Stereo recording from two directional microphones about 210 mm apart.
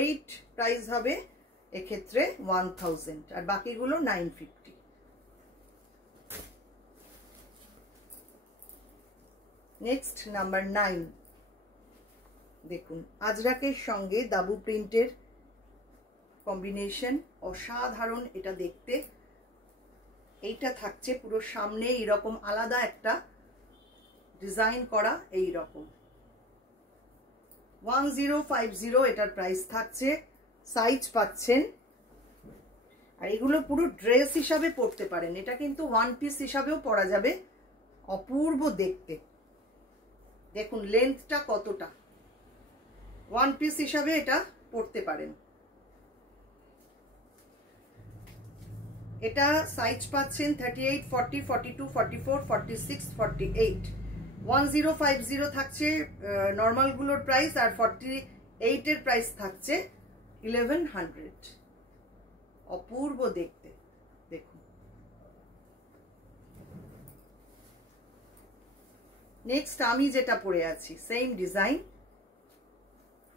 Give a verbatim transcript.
Eight price হবে এক্ষেত্রে one thousand, আর বাকিগুলো nine fifty. Next number nine, দেখুন আজরাকের সঙ্গে দাবু প্রিন্টের কম্বিনেশন, অসাধারণ এটা দেখতে। এইটা থাকছে পুরো সামনে এইরকম আলাদা একটা ডিজাইন করা, এই রকম ওয়ান জিরো ফাইভ জিরো এটার প্রাইস থাকছে। সাইজ পাচ্ছেন, আর এগুলো পুরো ড্রেস হিসাবে পরতে পারেন, এটা কিন্তু ওয়ান পিস হিসাবেও পরা যাবে, অপূর্ব দেখতে। দেখুন লেন্থটা কতটা, ওয়ান পিস হিসাবে এটা পরতে পারেন। এটা সাইজ পাচ্ছেন thirty eight, forty, forty two, forty four, forty six, forty eight. One zero five zero থাকছে নর্মাল গুলোর প্রাইস, আর ফর্টি এইট এর প্রাইস থাকছে ইলেভেন হান্ড্রেড। অপূর্ব দেখতে, দেখুন। নেক্সট আমি যেটা পরে আছি সেম ডিজাইন,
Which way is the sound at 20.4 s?
5° left (ahead or behind).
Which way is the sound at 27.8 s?
10° left (ahead or behind).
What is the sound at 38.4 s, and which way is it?
A woman's voice, 15° left (ahead or behind).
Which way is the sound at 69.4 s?
10° left (ahead or behind).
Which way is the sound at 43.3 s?
5° left (ahead or behind).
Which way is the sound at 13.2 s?
15° left (ahead or behind).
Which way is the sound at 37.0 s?
10° left (ahead or behind).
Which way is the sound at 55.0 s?
5° left (ahead or behind).